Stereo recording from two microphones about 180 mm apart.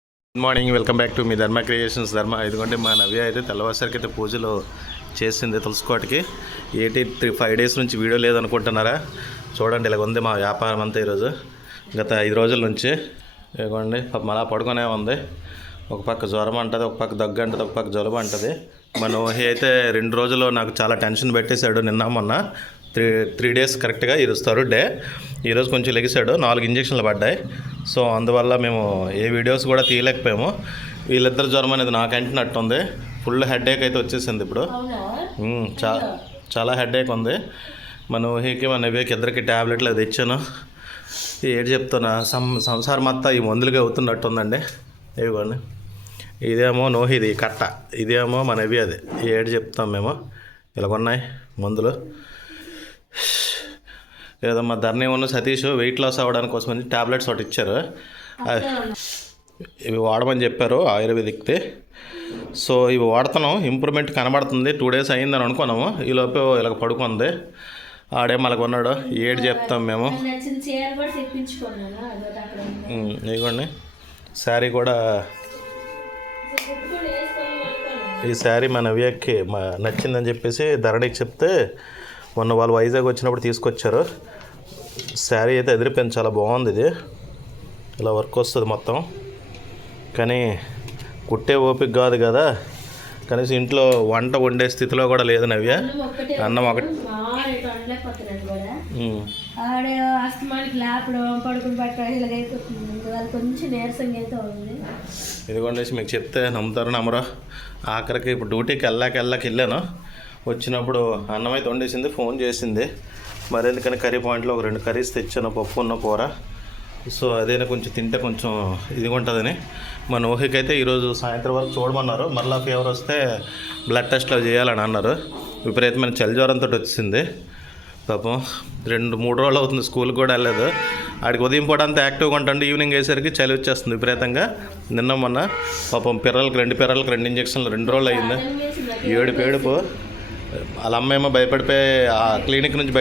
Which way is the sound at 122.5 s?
15° right (ahead or behind).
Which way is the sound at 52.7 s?
10° left (ahead or behind).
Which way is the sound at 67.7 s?
5° right (ahead or behind).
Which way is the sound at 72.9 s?
10° right (ahead or behind).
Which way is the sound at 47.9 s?
10° left (ahead or behind).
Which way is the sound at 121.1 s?
15° right (ahead or behind).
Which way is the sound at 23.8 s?
Centre (ahead or behind).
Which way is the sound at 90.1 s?
5° right (ahead or behind).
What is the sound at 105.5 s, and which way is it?
Speech, 5° left (ahead or behind).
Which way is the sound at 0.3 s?
5° left (ahead or behind).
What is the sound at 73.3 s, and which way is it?
Speech, centre (ahead or behind).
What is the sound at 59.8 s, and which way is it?
A man's voice, centre (ahead or behind).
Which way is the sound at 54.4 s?
5° left (ahead or behind).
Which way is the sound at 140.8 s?
Centre (ahead or behind).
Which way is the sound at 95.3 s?
5° left (ahead or behind).